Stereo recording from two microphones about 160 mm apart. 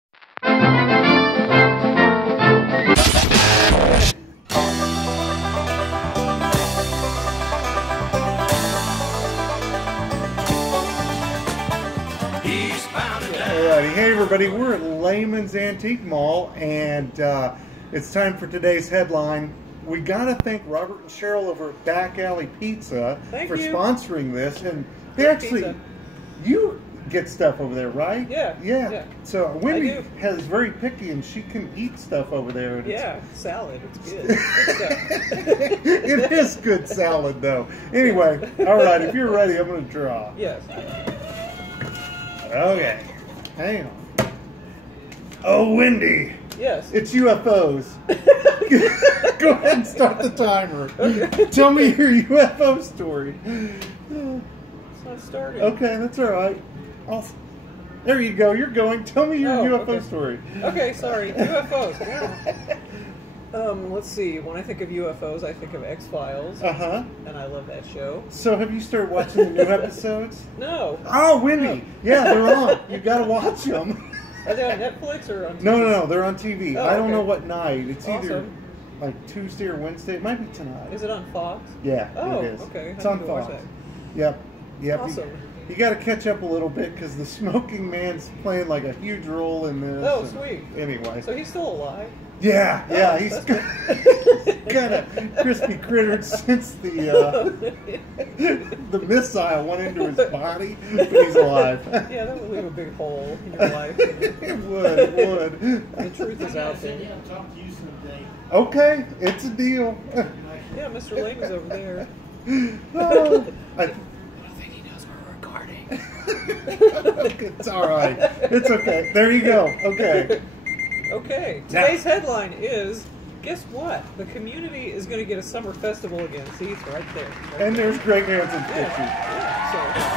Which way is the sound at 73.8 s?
15° right (ahead or behind).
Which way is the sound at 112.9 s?
15° left (ahead or behind).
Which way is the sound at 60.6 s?
15° left (ahead or behind).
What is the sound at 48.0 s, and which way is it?
Chuckle, 15° left (ahead or behind).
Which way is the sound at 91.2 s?
15° left (ahead or behind).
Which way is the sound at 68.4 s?
15° right (ahead or behind).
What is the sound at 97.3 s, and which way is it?
Speech, 15° left (ahead or behind).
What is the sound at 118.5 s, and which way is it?
Speech, 15° right (ahead or behind).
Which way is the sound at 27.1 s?
15° right (ahead or behind).